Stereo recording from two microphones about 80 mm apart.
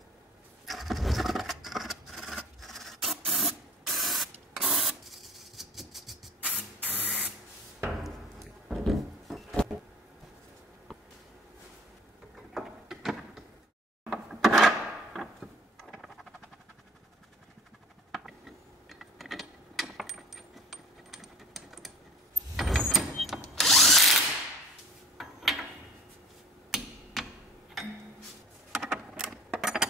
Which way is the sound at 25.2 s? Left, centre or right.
Centre.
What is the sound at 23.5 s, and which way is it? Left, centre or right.
Drill, centre.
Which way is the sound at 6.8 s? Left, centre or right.
Centre.